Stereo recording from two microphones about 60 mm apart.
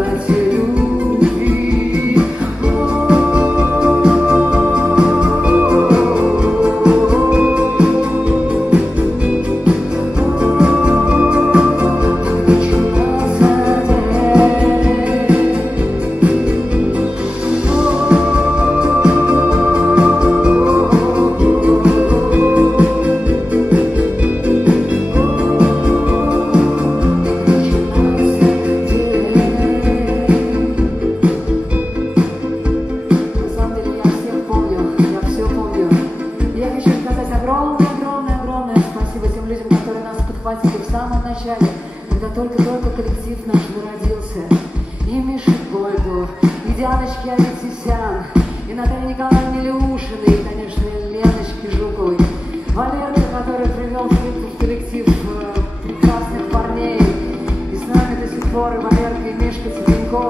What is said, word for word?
В самом начале, когда только-только коллектив наш зародился, и Мише Гольду, и Дианочке Аветисян, и Наталье Николаевне Леушиной, и, конечно, Леночке Жуковой, Валерка, который привел в коллектив прекрасных парней, и с нами до сих пор и Валерка, и Мишка Цыпленков.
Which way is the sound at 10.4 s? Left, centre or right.
Centre.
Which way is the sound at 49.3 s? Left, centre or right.
Centre.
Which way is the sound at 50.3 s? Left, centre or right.
Centre.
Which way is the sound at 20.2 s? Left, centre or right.
Centre.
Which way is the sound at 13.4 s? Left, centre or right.
Centre.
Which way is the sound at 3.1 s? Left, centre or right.
Centre.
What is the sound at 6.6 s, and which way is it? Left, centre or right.
Music, centre.